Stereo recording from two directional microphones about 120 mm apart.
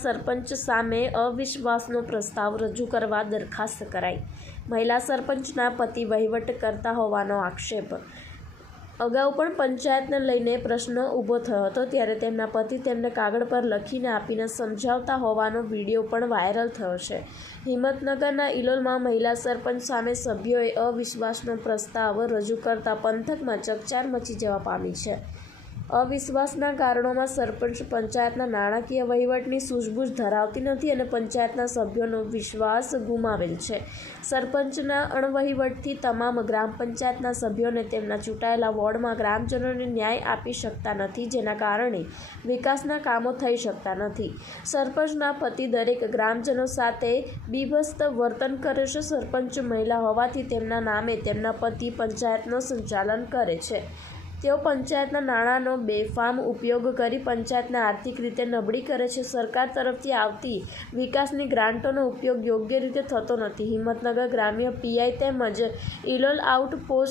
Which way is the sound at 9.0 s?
20° left (ahead or behind).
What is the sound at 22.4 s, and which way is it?
A woman's voice, 25° left (ahead or behind).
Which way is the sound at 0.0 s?
15° left (ahead or behind).